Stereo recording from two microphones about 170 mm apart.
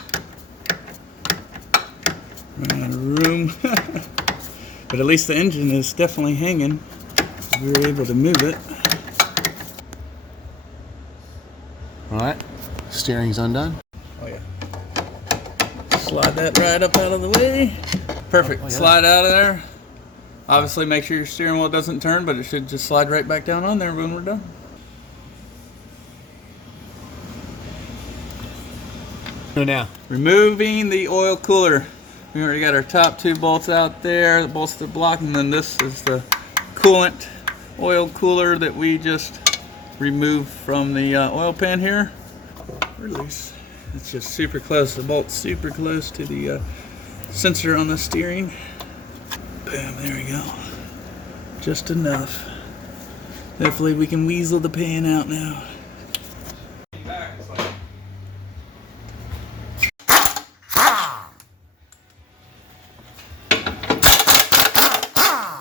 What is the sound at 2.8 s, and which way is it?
Speech, 50° left (ahead or behind).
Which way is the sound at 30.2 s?
40° left (ahead or behind).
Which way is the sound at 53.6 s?
45° left (ahead or behind).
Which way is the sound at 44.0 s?
50° left (ahead or behind).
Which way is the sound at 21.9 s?
45° left (ahead or behind).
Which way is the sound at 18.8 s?
55° left (ahead or behind).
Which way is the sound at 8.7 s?
45° left (ahead or behind).